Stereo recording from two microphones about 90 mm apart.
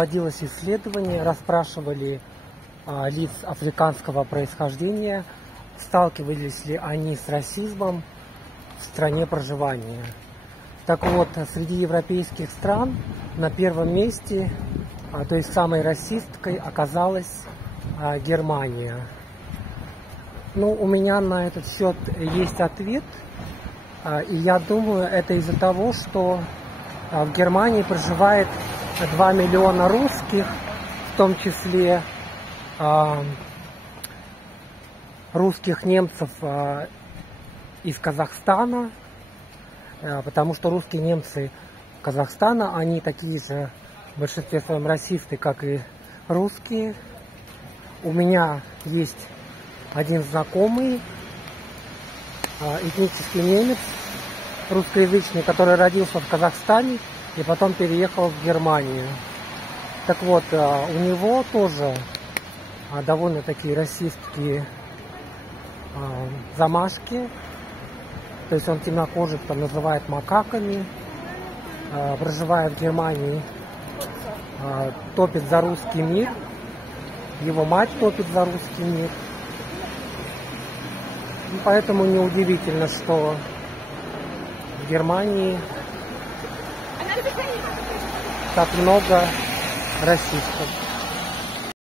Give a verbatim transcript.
Проводилось исследование, расспрашивали а, лиц африканского происхождения, сталкивались ли они с расизмом в стране проживания. Так вот, среди европейских стран на первом месте, а, то есть самой расисткой, оказалась а, Германия. Ну, у меня на этот счет есть ответ, а, и я думаю, это из-за того, что а, в Германии проживает два миллиона русских, в том числе э, русских немцев э, из Казахстана, э, потому что русские немцы Казахстана, они такие же в большинстве своем расисты, как и русские. У меня есть один знакомый, э, этнический немец, русскоязычный, который родился в Казахстане и потом переехал в Германию. Так вот, у него тоже довольно такие расистские замашки. То есть он темнокожих там называет макаками. Проживая в Германии, топит за русский мир. Его мать топит за русский мир. И поэтому неудивительно, что в Германии так много расистов.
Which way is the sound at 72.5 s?
30° left (ahead or behind).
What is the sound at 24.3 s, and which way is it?
Speech, 35° left (ahead or behind).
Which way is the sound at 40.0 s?
35° left (ahead or behind).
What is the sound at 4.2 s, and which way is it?
Speech, 35° left (ahead or behind).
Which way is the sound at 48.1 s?
35° left (ahead or behind).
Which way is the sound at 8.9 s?
35° left (ahead or behind).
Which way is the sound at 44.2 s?
25° left (ahead or behind).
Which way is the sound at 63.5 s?
35° left (ahead or behind).